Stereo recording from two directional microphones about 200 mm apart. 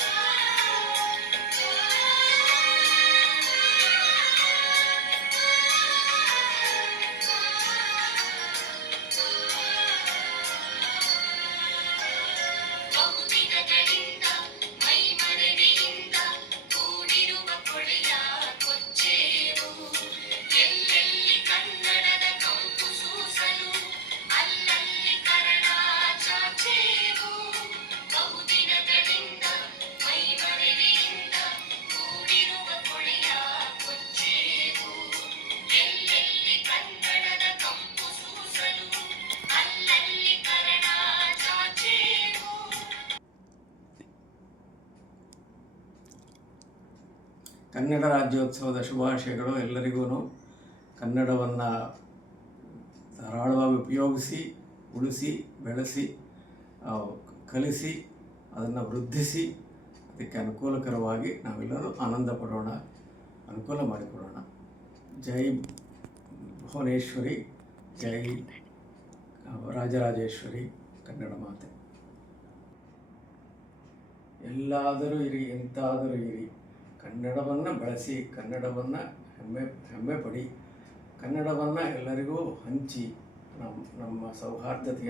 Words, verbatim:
ಕನ್ನಡ ರಾಜ್ಯೋತ್ಸವದ ಶುಭಾಶಯಗಳು ಎಲ್ಲರಿಗೂ. ಕನ್ನಡವನ್ನು ಧಾರಾಳವಾಗಿ ಉಪಯೋಗಿಸಿ, ಉಳಿಸಿ, ಬೆಳೆಸಿ, ಕಲಿಸಿ, ಅದನ್ನು ವೃದ್ಧಿಸಿ, ಅದಕ್ಕೆ ಅನುಕೂಲಕರವಾಗಿ ನಾವೆಲ್ಲರೂ ಆನಂದ ಪಡೋಣ, ಅನುಕೂಲ ಮಾಡಿಕೊಡೋಣ. ಜೈ ಭುವನೇಶ್ವರಿ, ಜೈ ರಾಜರಾಜೇಶ್ವರಿ ಕನ್ನಡ ಮಾತೆ. ಎಲ್ಲಾದರೂ ಇರಿ, ಎಂತಾದರೂ ಇರಿ, ಕನ್ನಡವನ್ನು ಬಳಸಿ, ಕನ್ನಡವನ್ನು ಹೆಮ್ಮೆ ಹೆಮ್ಮೆ ಪಡಿ, ಕನ್ನಡವನ್ನು ಎಲ್ಲರಿಗೂ ಹಂಚಿ ನಮ್ಮ ನಮ್ಮ ಸೌಹಾರ್ದತೆಯ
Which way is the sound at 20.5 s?
55° left (ahead or behind).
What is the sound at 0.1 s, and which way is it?
Music, 55° left (ahead or behind).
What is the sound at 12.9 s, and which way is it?
Music, 55° left (ahead or behind).